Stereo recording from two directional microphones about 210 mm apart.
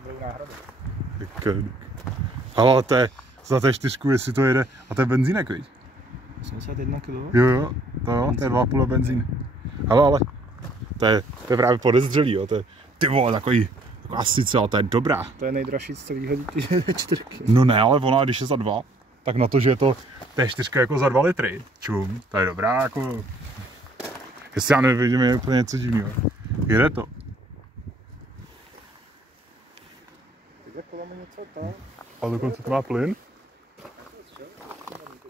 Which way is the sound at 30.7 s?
40° right (ahead or behind).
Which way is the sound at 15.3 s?
45° right (ahead or behind).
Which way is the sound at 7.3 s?
15° right (ahead or behind).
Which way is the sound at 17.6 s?
25° right (ahead or behind).